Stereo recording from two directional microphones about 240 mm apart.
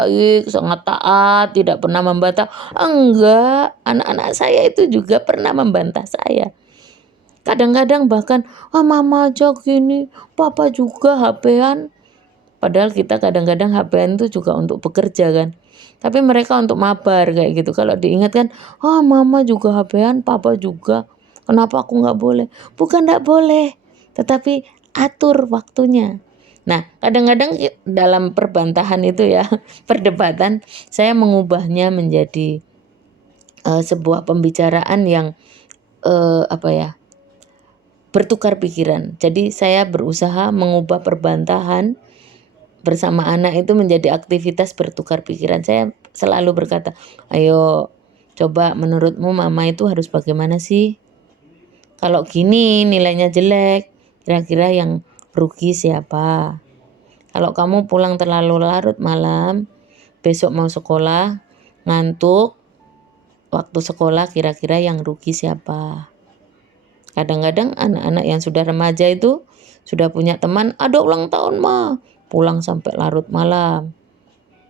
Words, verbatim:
baik, sangat taat, tidak pernah membantah. Enggak, anak-anak saya itu juga pernah membantah saya. Kadang-kadang bahkan, ah mama aja gini, papa juga H P-an. Padahal kita kadang-kadang H P-an itu juga untuk bekerja kan. Tapi mereka untuk mabar kayak gitu. Kalau diingatkan, ah mama juga H P-an, papa juga. Kenapa aku nggak boleh? Bukan nggak boleh, tetapi atur waktunya. Nah, kadang-kadang dalam perbantahan itu ya, perdebatan, saya mengubahnya menjadi uh, sebuah pembicaraan yang uh, apa ya, bertukar pikiran. Jadi saya berusaha mengubah perbantahan bersama anak itu menjadi aktivitas bertukar pikiran. Saya selalu berkata, ayo coba menurutmu mama itu harus bagaimana sih? Kalau gini nilainya jelek, kira-kira yang rugi siapa? Kalau kamu pulang terlalu larut malam, besok mau sekolah, ngantuk, waktu sekolah kira-kira yang rugi siapa? Kadang-kadang anak-anak yang sudah remaja itu sudah punya teman, ada ulang tahun mah, pulang sampai larut malam.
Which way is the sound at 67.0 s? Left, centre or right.
Right.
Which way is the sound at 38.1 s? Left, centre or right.
Right.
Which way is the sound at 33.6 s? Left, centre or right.
Right.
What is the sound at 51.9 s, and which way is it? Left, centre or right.
A woman's voice, right.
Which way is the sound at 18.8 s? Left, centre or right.
Right.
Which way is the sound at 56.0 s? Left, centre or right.
Right.